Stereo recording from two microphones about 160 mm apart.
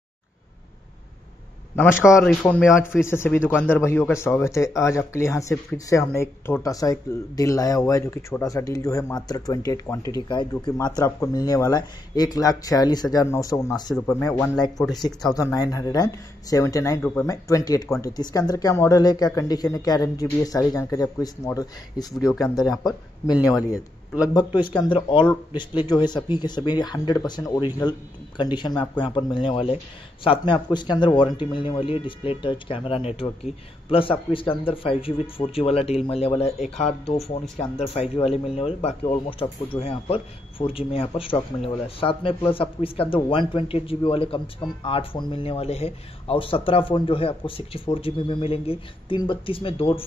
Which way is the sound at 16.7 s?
20° left (ahead or behind).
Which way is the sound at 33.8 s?
35° left (ahead or behind).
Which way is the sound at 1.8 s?
15° left (ahead or behind).